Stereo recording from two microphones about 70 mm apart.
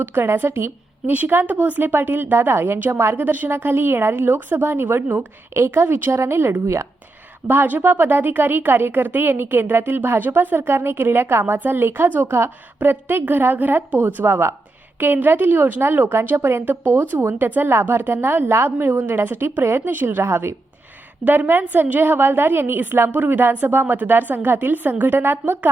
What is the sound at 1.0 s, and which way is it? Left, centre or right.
A woman's voice, right.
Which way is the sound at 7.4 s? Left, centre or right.
Right.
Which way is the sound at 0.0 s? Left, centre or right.
Right.